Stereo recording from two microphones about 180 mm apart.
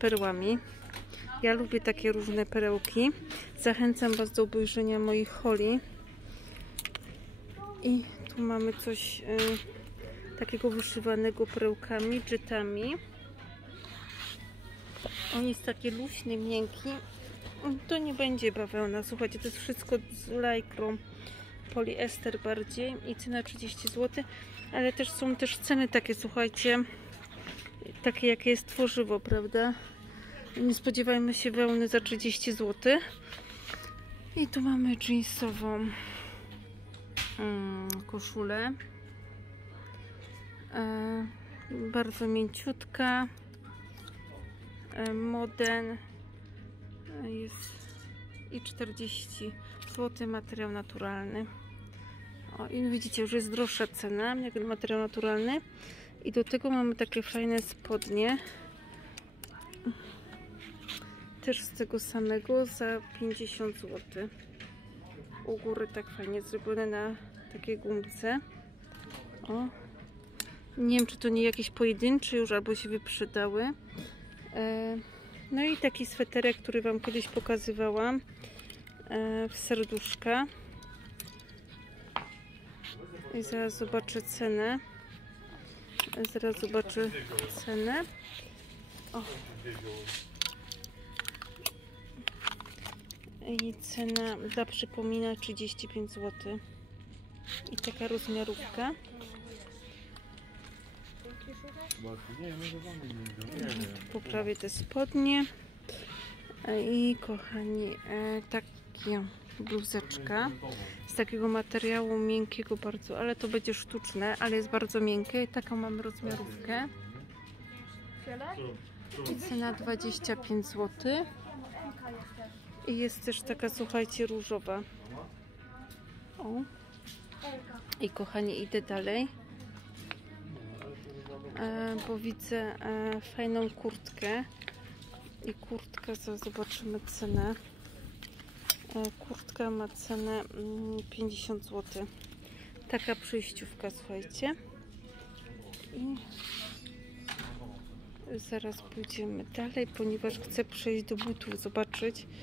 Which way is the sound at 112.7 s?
5° right (ahead or behind).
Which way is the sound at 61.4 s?
10° left (ahead or behind).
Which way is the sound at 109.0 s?
20° left (ahead or behind).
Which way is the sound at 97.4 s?
10° left (ahead or behind).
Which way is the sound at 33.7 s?
15° left (ahead or behind).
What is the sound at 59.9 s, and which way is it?
Speech, 30° left (ahead or behind).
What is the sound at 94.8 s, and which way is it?
Speech, 5° left (ahead or behind).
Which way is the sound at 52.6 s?
20° left (ahead or behind).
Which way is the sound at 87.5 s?
20° left (ahead or behind).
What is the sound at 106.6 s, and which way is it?
Speech, 15° left (ahead or behind).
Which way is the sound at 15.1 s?
5° right (ahead or behind).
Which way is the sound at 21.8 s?
5° left (ahead or behind).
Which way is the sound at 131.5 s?
Centre (ahead or behind).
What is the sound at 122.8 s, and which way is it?
Speech, 20° left (ahead or behind).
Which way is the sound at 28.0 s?
10° left (ahead or behind).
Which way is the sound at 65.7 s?
5° left (ahead or behind).